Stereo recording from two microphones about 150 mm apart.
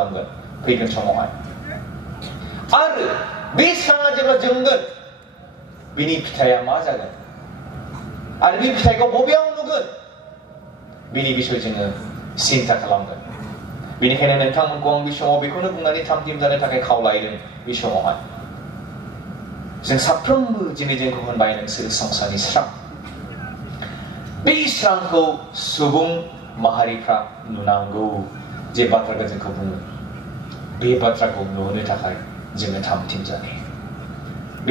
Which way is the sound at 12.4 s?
30° left (ahead or behind).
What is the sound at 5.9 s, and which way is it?
A man's voice, 25° left (ahead or behind).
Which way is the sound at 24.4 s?
25° left (ahead or behind).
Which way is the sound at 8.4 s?
25° left (ahead or behind).